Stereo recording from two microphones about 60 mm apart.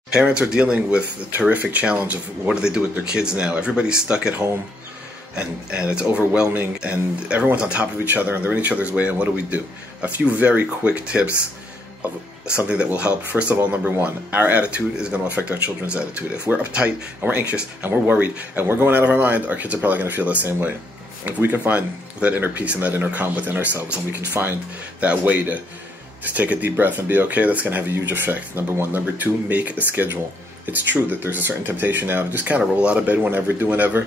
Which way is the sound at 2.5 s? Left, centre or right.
Centre.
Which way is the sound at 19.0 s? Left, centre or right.
Right.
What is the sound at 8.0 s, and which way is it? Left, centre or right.
Speech, right.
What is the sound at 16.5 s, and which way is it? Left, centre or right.
Speech, right.